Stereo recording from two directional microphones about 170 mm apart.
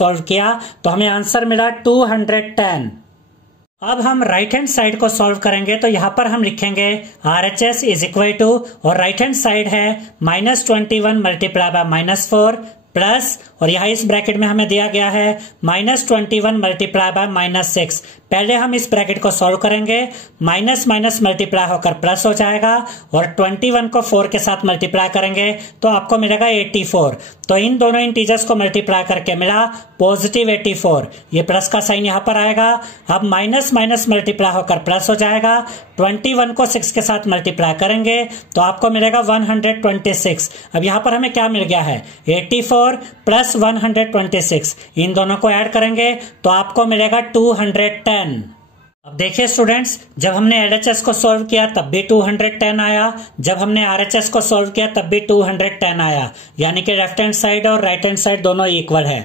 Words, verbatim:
Solve किया तो हमें आंसर मिला टू हंड्रेड टेन। अब हम राइट हैंड साइड को सॉल्व करेंगे तो यहाँ पर हम लिखेंगे R H S is equal to, और राइट हैंड साइड है minus twenty one multiply by minus four plus, और यहाँ इस ब्रैकेट में हमें दिया गया है minus twenty one multiply by minus six. पहले हम इस ब्रैकेट को सॉल्व करेंगे, माइनस माइनस मल्टीप्लाई होकर प्लस हो जाएगा, और ट्वेंटी वन को फोर के साथ मल्टीप्लाई करेंगे तो आपको मिलेगा एटी फोर। तो इन दोनों इंटीजर्स को मल्टीप्लाई करके मिला पॉजिटिव एटी फोर। ये प्लस का साइन यहाँ पर आएगा। अब माइनस माइनस मल्टीप्लाई होकर प्लस हो जाएगा, ट्वेंटी वन को सिक्स के साथ मल्टीप्लाई करेंगे तो आपको मिलेगा वन हंड्रेड ट्वेंटी सिक्स। अब यहाँ पर हमें क्या मिल गया है, eighty four plus one hundred twenty six. इन दोनों को ऐड करेंगे तो आपको मिलेगा टू हंड्रेड टेन। अब देखिए स्टूडेंट्स, जब हमने एल एच एस को सॉल्व किया तब भी टू हंड्रेड टेन आया, जब हमने आर एच एस को सॉल्व किया तब भी टू हंड्रेड टेन आया, यानी कि लेफ्ट हैंड साइड और राइट हैंड साइड दोनों इक्वल है।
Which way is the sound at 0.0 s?
40° left (ahead or behind).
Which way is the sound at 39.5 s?
40° left (ahead or behind).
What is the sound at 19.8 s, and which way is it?
Speech, 45° left (ahead or behind).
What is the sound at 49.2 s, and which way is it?
Speech, 50° left (ahead or behind).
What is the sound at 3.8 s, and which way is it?
Speech, 50° left (ahead or behind).